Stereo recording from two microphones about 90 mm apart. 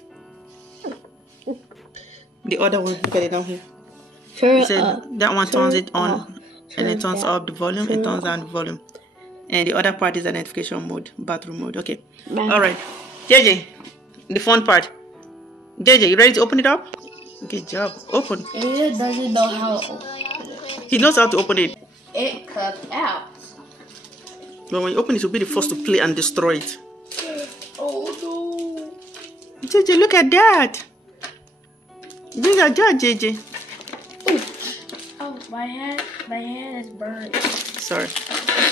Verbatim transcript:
The other one, look at it down here. Turn said up. That one turns it on up. and it turns up the volume, turn it turns down the volume. And the other part is the notification mode, bathroom mode. Okay. Bye. Alright. J J, the fun part. J J, you ready to open it up? Good job. Open. It doesn't know how to open it. He knows how to open it. It comes out. But when you open it, you'll be the first to play and destroy it. Oh no. J J, look at that. Bring that jar, J J. Oh, my hand, my hand is burned. Sorry.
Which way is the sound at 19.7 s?
90° left.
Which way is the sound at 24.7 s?
Centre (ahead or behind).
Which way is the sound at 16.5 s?
25° left (ahead or behind).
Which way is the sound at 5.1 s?
45° left (ahead or behind).